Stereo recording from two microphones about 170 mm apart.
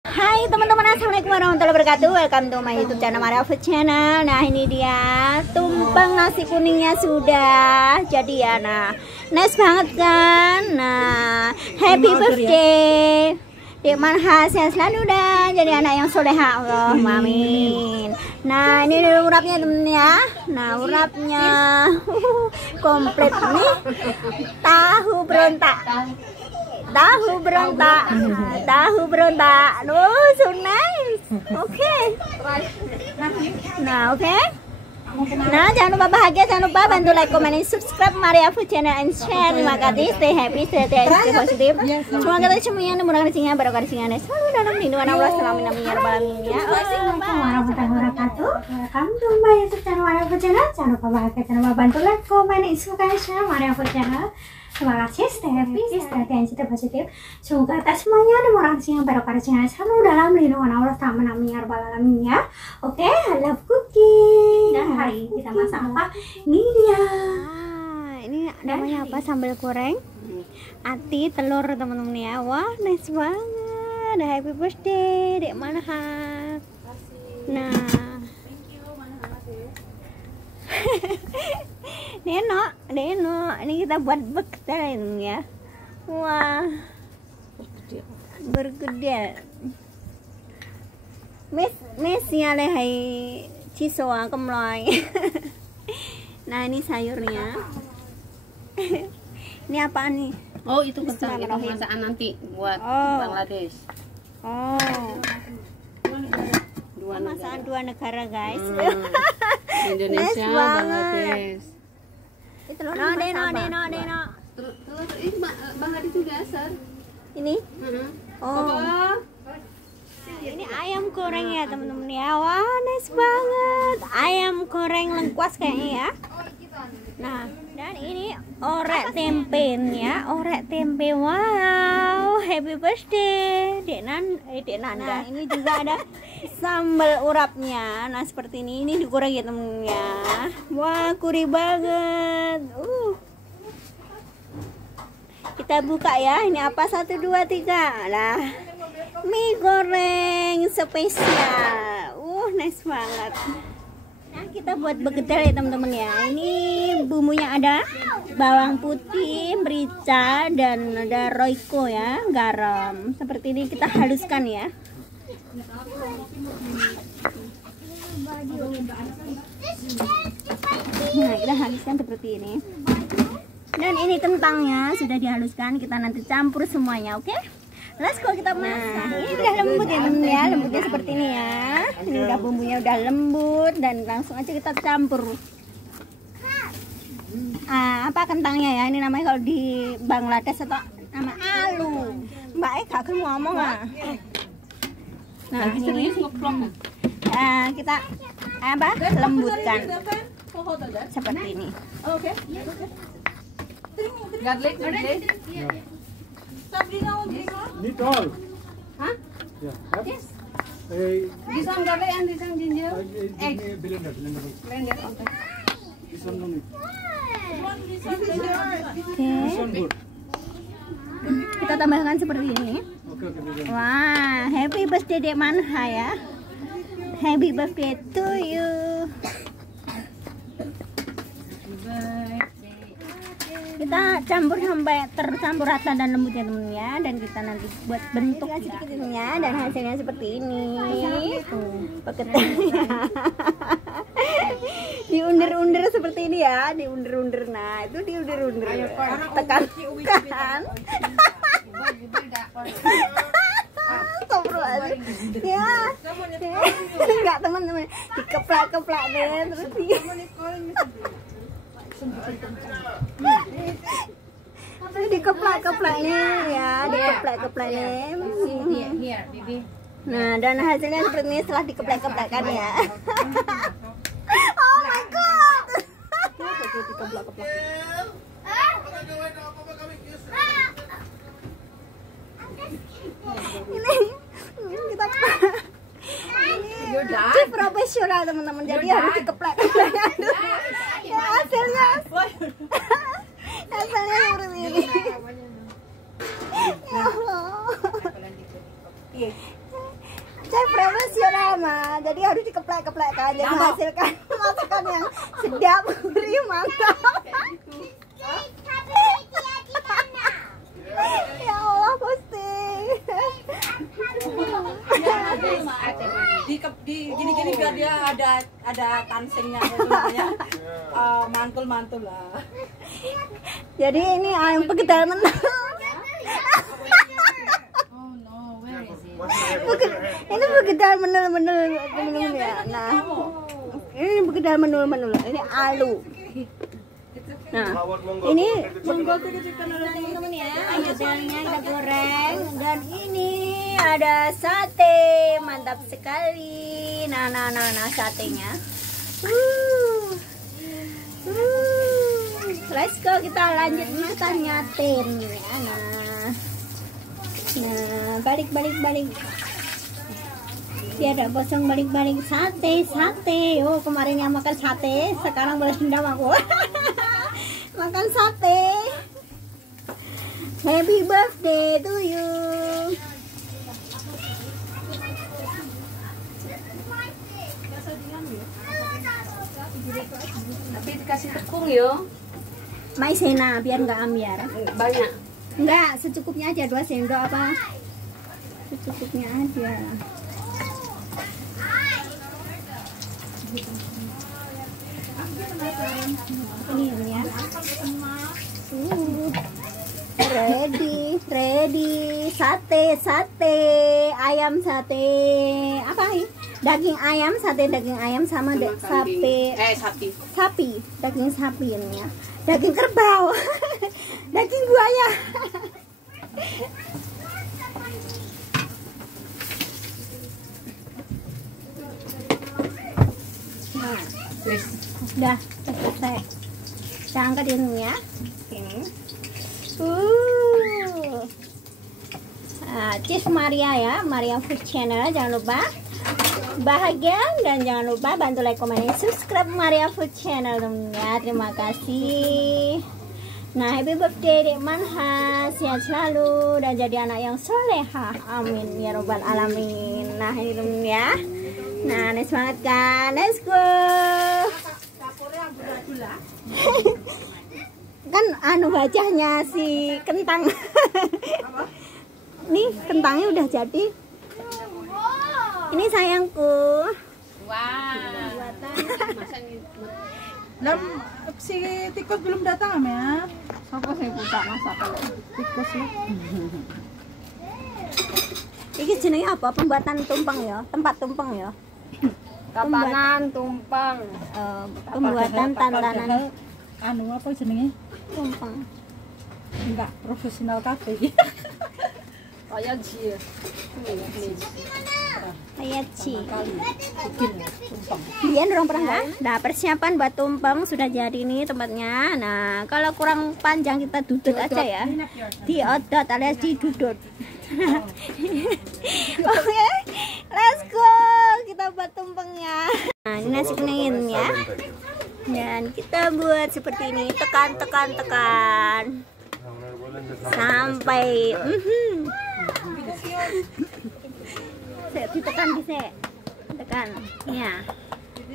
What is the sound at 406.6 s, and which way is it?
Child singing, 20° right (ahead or behind).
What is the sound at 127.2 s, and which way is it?
A woman's voice, 5° left (ahead or behind).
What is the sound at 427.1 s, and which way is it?
A woman's voice, 20° right (ahead or behind).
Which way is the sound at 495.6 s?
5° right (ahead or behind).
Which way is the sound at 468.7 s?
15° right (ahead or behind).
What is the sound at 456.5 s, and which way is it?
Speech, 25° right (ahead or behind).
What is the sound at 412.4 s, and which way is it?
Child singing, 20° right (ahead or behind).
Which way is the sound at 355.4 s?
25° right (ahead or behind).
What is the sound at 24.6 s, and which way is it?
A child's voice, 15° right (ahead or behind).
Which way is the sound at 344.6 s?
Centre (ahead or behind).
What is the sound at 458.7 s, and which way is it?
Speech, 35° right (ahead or behind).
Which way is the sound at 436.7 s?
25° right (ahead or behind).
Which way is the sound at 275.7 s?
15° right (ahead or behind).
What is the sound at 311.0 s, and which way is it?
Child singing, 10° right (ahead or behind).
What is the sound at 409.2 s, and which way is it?
Speech, 35° right (ahead or behind).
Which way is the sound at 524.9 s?
10° right (ahead or behind).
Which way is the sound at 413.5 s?
25° right (ahead or behind).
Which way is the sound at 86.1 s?
10° right (ahead or behind).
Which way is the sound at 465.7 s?
15° right (ahead or behind).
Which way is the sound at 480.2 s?
10° right (ahead or behind).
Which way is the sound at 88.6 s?
10° right (ahead or behind).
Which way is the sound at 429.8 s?
25° right (ahead or behind).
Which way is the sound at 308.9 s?
15° right (ahead or behind).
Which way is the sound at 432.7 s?
30° right (ahead or behind).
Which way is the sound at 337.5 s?
10° right (ahead or behind).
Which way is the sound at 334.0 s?
5° right (ahead or behind).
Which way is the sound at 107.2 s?
Centre (ahead or behind).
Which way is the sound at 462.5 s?
10° right (ahead or behind).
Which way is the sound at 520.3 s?
Centre (ahead or behind).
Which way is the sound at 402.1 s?
20° right (ahead or behind).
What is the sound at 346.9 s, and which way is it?
Speech, centre (ahead or behind).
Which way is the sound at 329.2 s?
15° left (ahead or behind).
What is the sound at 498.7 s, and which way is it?
Speech, centre (ahead or behind).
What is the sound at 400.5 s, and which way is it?
Speech, 20° right (ahead or behind).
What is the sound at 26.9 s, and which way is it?
A child's voice, 10° right (ahead or behind).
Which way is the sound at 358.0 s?
35° right (ahead or behind).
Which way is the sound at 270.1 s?
10° right (ahead or behind).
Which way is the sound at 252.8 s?
15° right (ahead or behind).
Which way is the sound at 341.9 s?
35° right (ahead or behind).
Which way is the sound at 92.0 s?
10° right (ahead or behind).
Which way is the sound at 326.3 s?
10° right (ahead or behind).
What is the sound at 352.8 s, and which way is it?
A woman's voice, 5° right (ahead or behind).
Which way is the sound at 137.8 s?
Centre (ahead or behind).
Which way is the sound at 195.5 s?
30° left (ahead or behind).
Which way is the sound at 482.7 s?
15° right (ahead or behind).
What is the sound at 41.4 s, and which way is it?
A woman's voice, centre (ahead or behind).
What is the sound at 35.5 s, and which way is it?
A woman's voice, 5° right (ahead or behind).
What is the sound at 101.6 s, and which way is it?
A woman's voice, 40° right (ahead or behind).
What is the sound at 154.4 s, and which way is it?
A woman's voice, centre (ahead or behind).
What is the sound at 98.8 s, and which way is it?
A woman's voice, 5° right (ahead or behind).